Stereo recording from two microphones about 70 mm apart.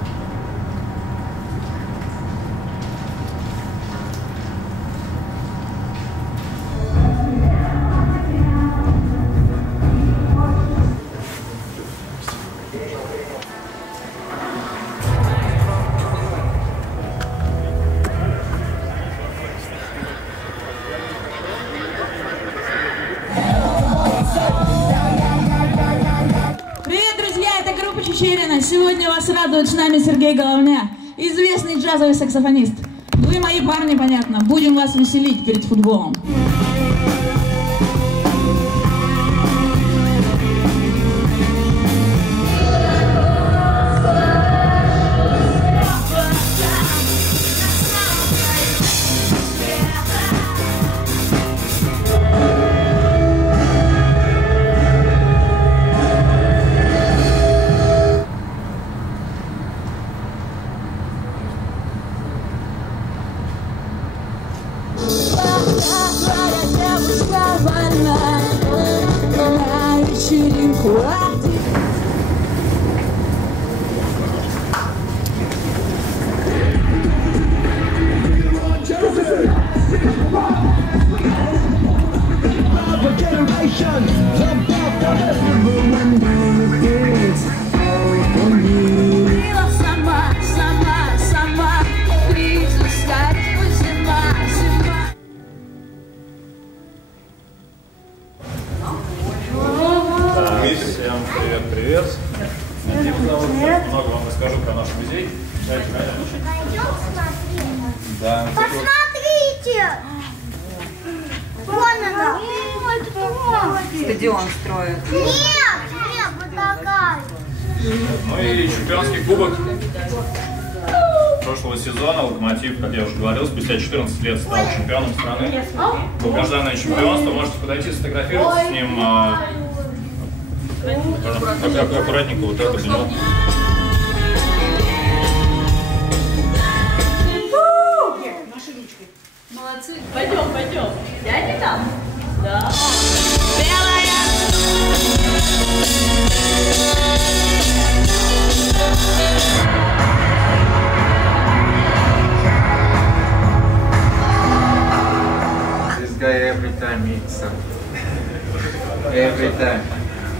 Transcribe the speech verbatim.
Сегодня вас радует с нами Сергей Головня, известный джазовый саксофонист. Вы мои парни, понятно, будем вас веселить перед футболом. Всем привет-привет. Дима зовут. Много вам расскажу про наш музей. Пойдем смотреть. Да. Посмотрите! Вон она. Стадион строят. Нет, нет, вот такая. Ну и чемпионский кубок прошлого сезона. Локомотив, как я уже говорил, спустя четырнадцать лет стал чемпионом страны. Долгожданное чемпионство. Можете подойти, сфотографироваться с ним. Как аккуратненько вот это понял. Молодцы. Пойдем, пойдем. Дядя там? Да. This guy every time meets some. Every time.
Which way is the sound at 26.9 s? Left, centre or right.
Left.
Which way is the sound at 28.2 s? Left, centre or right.
Left.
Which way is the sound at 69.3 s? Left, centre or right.
Centre.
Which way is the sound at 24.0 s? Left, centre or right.
Right.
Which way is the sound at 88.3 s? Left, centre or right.
Right.